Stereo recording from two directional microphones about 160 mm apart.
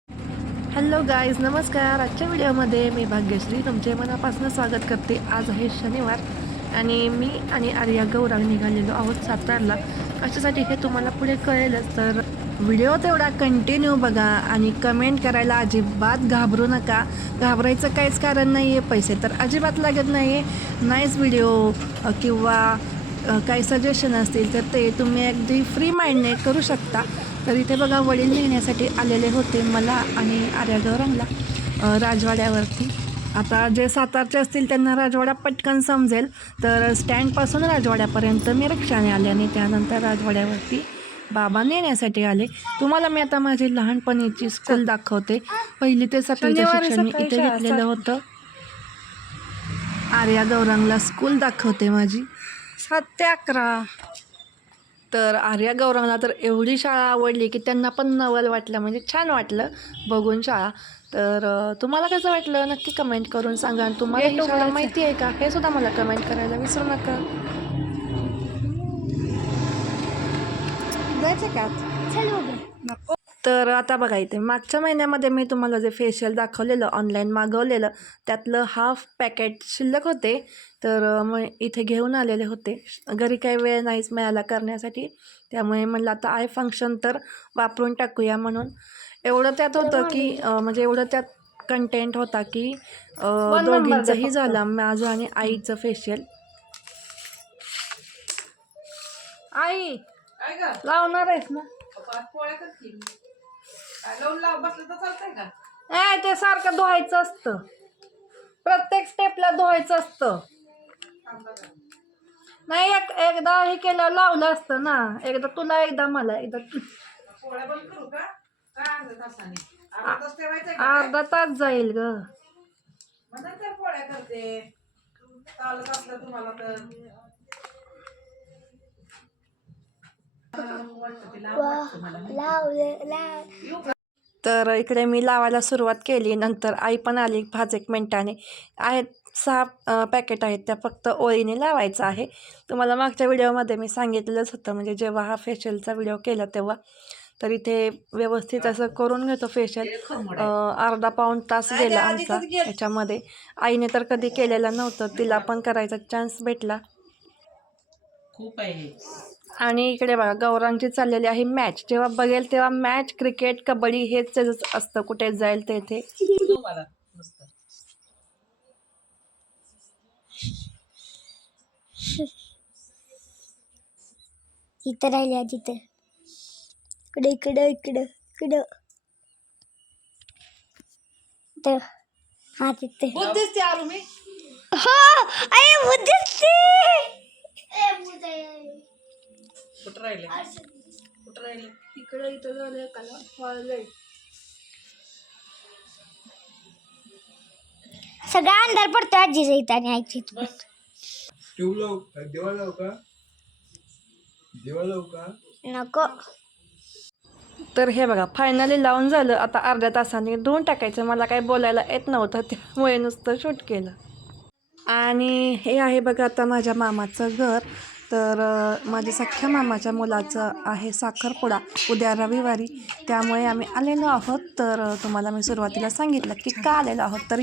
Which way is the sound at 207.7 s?
10° right (ahead or behind).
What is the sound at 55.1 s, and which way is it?
Speech, 25° right (ahead or behind).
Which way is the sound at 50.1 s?
20° right (ahead or behind).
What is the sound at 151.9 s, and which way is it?
A woman's voice, 20° right (ahead or behind).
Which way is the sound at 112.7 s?
5° left (ahead or behind).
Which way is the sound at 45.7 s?
15° right (ahead or behind).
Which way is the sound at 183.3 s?
10° right (ahead or behind).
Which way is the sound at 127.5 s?
10° right (ahead or behind).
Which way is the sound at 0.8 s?
20° right (ahead or behind).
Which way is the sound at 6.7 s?
25° right (ahead or behind).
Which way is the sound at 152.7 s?
Centre (ahead or behind).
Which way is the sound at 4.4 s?
25° right (ahead or behind).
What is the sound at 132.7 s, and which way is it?
Child singing, 40° left (ahead or behind).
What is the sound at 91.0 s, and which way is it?
Speech, 25° right (ahead or behind).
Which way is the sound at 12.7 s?
20° right (ahead or behind).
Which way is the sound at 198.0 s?
10° left (ahead or behind).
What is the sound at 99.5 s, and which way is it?
Music, 5° left (ahead or behind).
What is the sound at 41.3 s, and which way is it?
Speech, 25° right (ahead or behind).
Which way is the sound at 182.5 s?
25° left (ahead or behind).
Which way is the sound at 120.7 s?
Centre (ahead or behind).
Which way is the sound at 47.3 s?
50° left (ahead or behind).